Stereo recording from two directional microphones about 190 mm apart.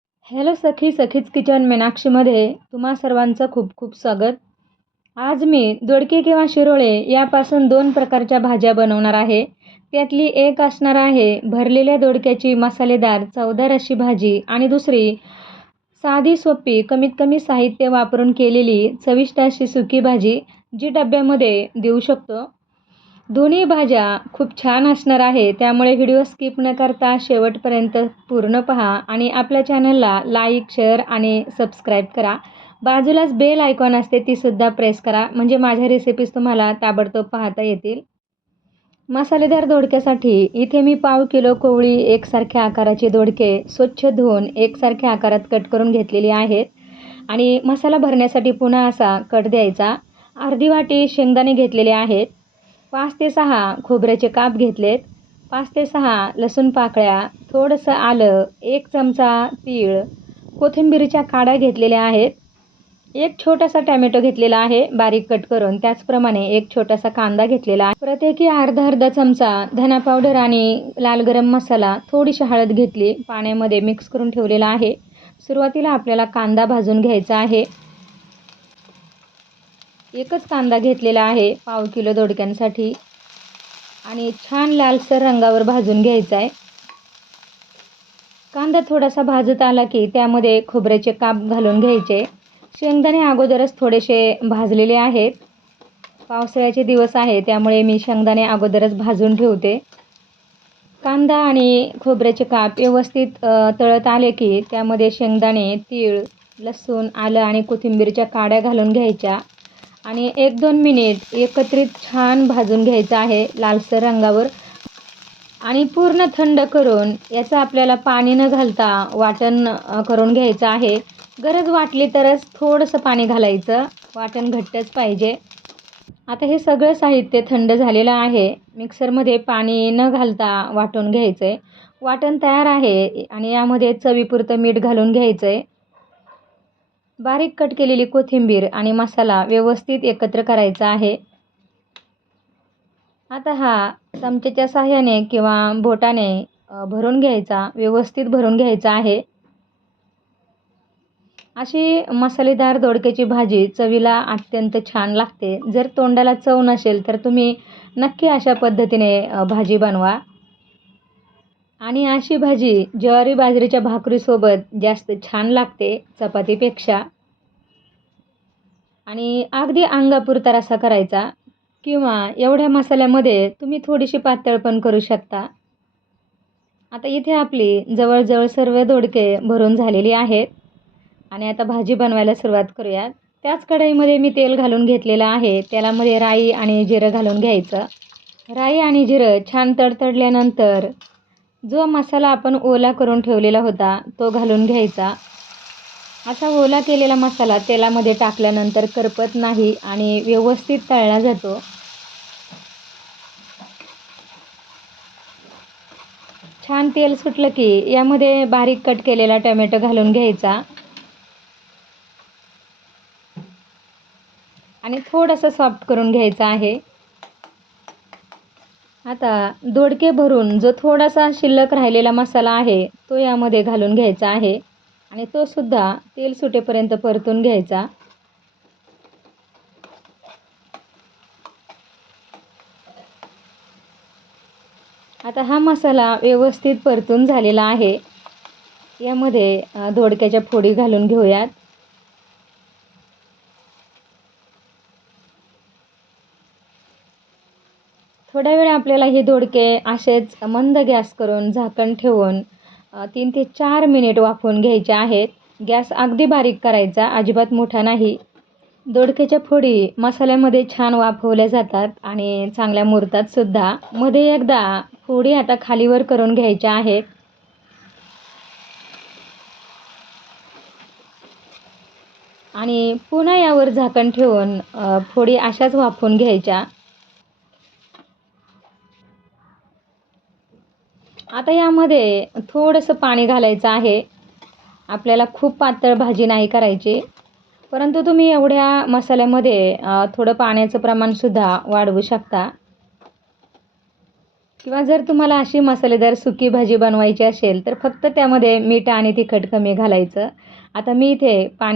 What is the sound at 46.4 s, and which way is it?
A woman's voice, 25° right (ahead or behind).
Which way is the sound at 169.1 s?
25° right (ahead or behind).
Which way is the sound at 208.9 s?
25° right (ahead or behind).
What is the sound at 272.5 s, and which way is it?
Speech, 25° right (ahead or behind).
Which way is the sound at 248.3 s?
20° right (ahead or behind).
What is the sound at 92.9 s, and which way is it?
A woman's voice, 25° right (ahead or behind).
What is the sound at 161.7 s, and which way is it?
A woman's voice, 25° right (ahead or behind).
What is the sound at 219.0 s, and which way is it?
Speech, 25° right (ahead or behind).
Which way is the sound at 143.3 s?
25° right (ahead or behind).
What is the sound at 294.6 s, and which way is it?
Speech, 25° right (ahead or behind).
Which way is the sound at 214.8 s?
25° right (ahead or behind).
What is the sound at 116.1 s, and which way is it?
A woman's voice, 25° right (ahead or behind).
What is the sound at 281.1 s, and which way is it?
Speech, 25° right (ahead or behind).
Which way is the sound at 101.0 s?
25° right (ahead or behind).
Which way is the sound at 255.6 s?
25° right (ahead or behind).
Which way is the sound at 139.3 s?
25° right (ahead or behind).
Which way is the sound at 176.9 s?
25° right (ahead or behind).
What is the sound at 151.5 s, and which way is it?
A woman's voice, 25° right (ahead or behind).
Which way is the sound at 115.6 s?
25° right (ahead or behind).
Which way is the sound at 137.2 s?
25° right (ahead or behind).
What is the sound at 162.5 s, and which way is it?
A woman's voice, 25° right (ahead or behind).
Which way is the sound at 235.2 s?
25° right (ahead or behind).